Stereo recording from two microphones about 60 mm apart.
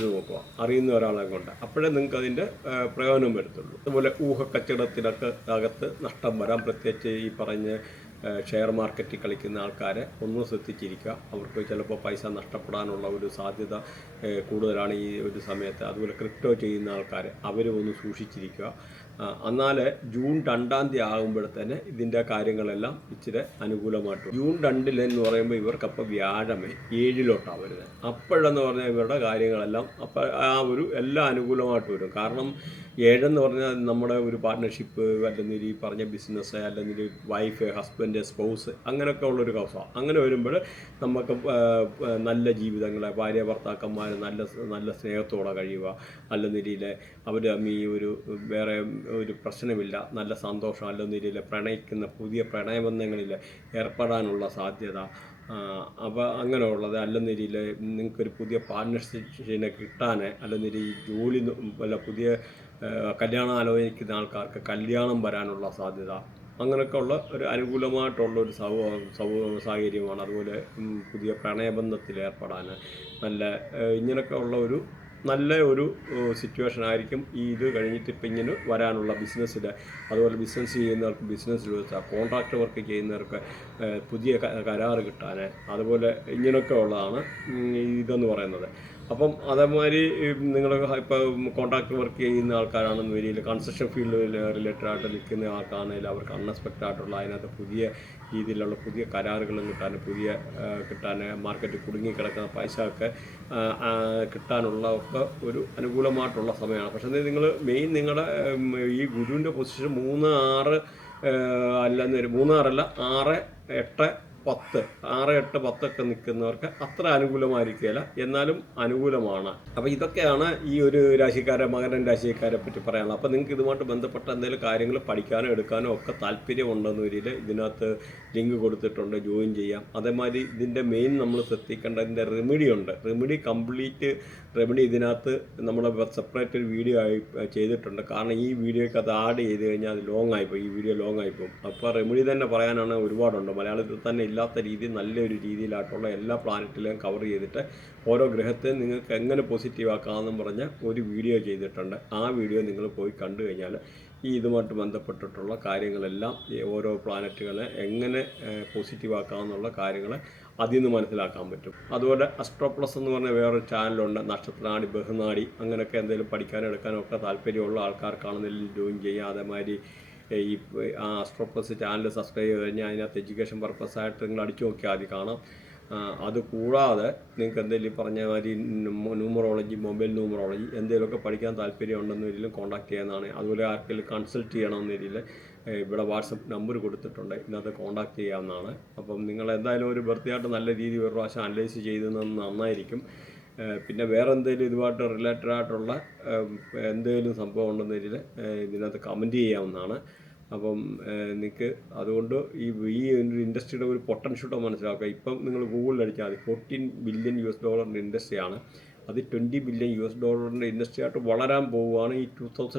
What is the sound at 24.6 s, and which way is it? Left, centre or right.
Speech, centre.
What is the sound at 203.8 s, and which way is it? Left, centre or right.
Speech, centre.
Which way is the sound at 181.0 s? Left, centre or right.
Centre.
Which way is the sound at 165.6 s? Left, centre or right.
Centre.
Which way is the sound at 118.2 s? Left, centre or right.
Centre.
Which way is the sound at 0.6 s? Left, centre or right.
Centre.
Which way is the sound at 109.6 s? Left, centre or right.
Centre.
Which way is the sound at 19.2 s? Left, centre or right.
Centre.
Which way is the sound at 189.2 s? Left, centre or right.
Centre.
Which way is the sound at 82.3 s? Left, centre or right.
Centre.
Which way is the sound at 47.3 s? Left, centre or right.
Centre.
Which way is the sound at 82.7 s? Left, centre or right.
Centre.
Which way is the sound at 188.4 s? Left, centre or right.
Centre.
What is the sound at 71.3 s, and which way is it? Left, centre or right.
Speech, centre.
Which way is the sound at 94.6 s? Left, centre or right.
Centre.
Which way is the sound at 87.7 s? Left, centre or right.
Centre.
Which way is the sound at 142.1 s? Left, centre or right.
Centre.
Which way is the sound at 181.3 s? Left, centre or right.
Centre.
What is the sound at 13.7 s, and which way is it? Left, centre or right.
Speech, centre.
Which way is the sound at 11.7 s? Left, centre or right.
Centre.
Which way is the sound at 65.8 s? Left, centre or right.
Centre.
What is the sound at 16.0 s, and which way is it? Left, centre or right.
Speech, centre.